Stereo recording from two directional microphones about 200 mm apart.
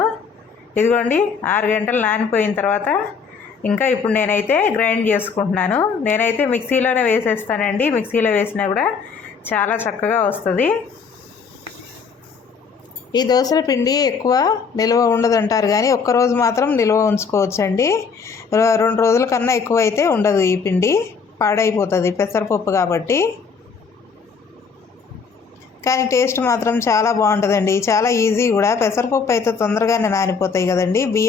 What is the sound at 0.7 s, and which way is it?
Speech, 10° left (ahead or behind).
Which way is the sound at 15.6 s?
15° left (ahead or behind).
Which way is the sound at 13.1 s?
20° left (ahead or behind).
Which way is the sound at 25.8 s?
15° left (ahead or behind).